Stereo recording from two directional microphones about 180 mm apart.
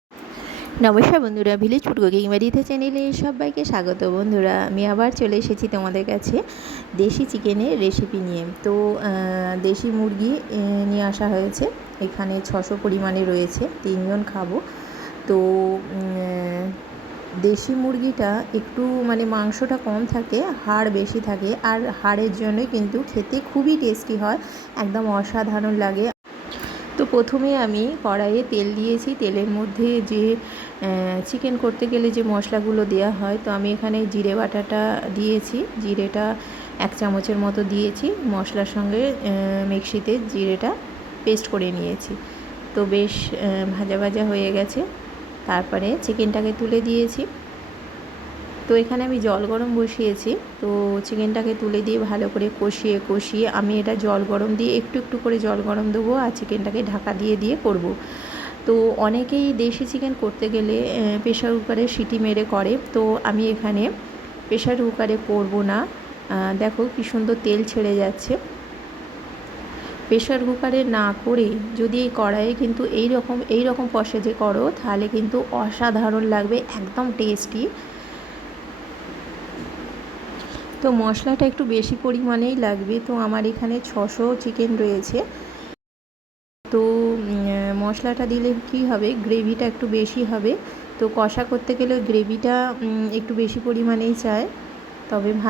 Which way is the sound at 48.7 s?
10° right (ahead or behind).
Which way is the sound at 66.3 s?
5° right (ahead or behind).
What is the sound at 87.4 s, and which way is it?
Speech, 15° right (ahead or behind).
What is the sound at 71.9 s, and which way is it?
Speech, 5° right (ahead or behind).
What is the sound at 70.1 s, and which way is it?
Speech, 5° right (ahead or behind).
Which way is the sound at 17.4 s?
20° right (ahead or behind).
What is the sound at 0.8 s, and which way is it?
Speech, 60° right (ahead or behind).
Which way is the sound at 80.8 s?
20° right (ahead or behind).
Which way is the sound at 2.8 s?
45° right (ahead or behind).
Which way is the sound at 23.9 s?
20° right (ahead or behind).